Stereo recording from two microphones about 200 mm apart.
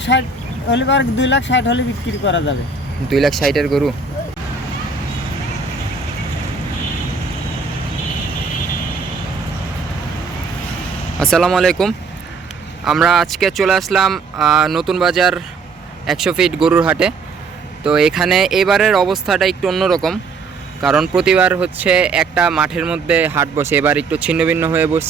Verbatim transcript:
ষাট হলে আর দুই লাখ ষাট হলে বিক্রি করা যাবে। দুই লাখ ষাটের গরু আসসালামু আলাইকুম। আমরা আজকে চলে আসলাম নতুন বাজার একশো ফিট গরুর হাটে। তো এখানে এবারের অবস্থাটা একটু অন্যরকম, কারণ প্রতিবার হচ্ছে একটা মাঠের মধ্যে হাট বসে, এবার একটু ছিন্ন ভিন্ন হয়ে বসে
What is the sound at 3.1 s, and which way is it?
Speech, centre (ahead or behind).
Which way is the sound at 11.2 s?
5° left (ahead or behind).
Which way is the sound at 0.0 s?
60° left (ahead or behind).